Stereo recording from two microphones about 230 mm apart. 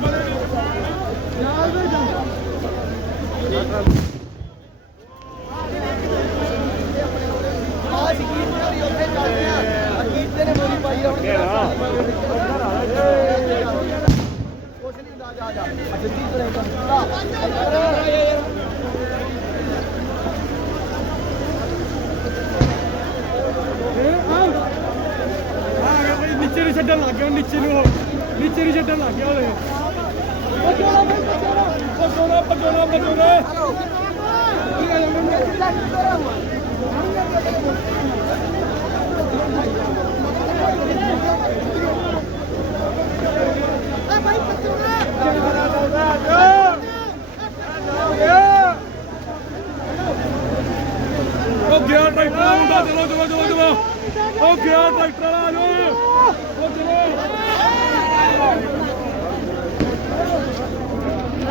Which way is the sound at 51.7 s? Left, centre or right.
Right.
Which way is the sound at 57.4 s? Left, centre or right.
Right.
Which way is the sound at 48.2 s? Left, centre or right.
Centre.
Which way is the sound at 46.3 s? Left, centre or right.
Centre.